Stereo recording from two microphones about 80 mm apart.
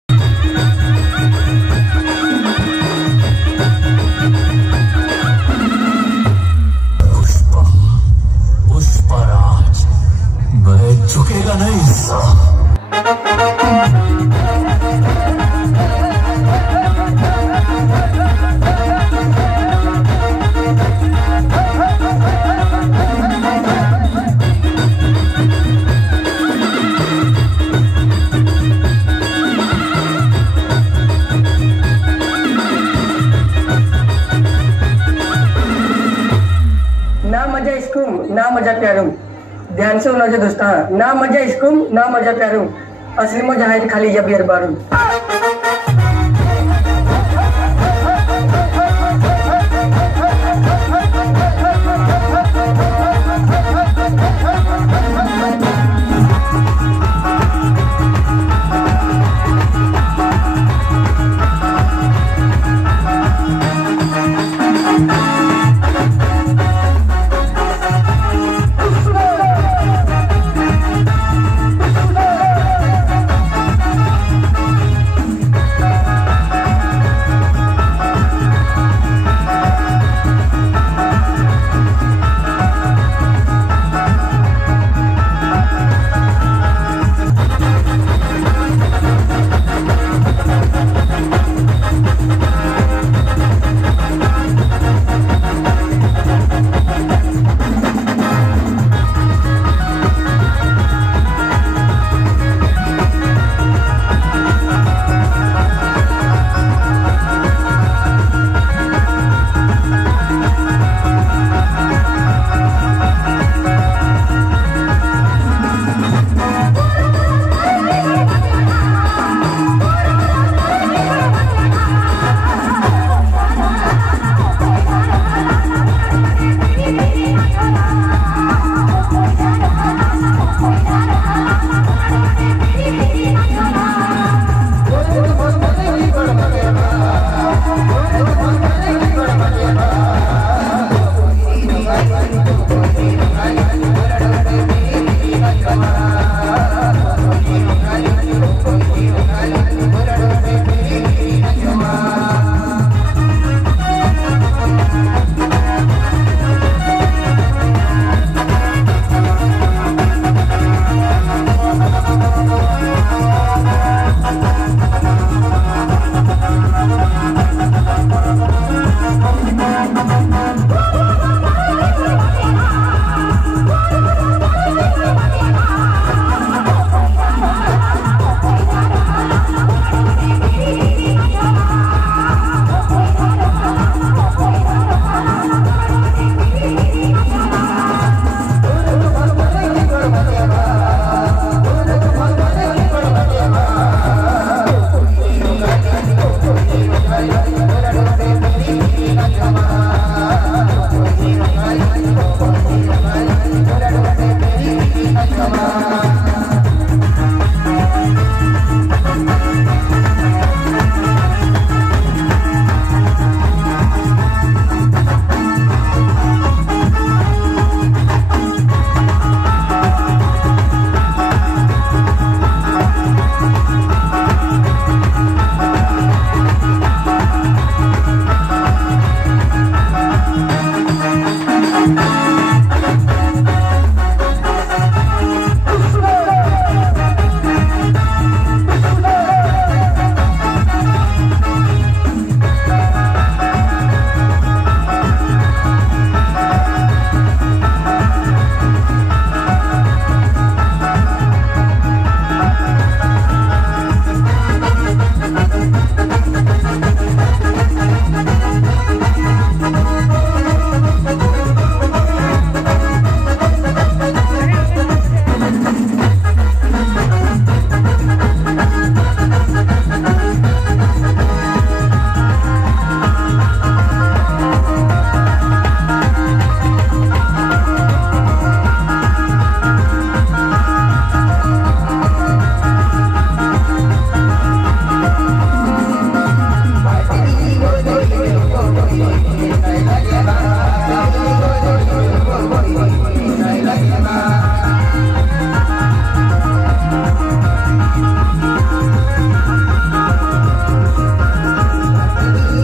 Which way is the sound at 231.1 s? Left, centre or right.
Right.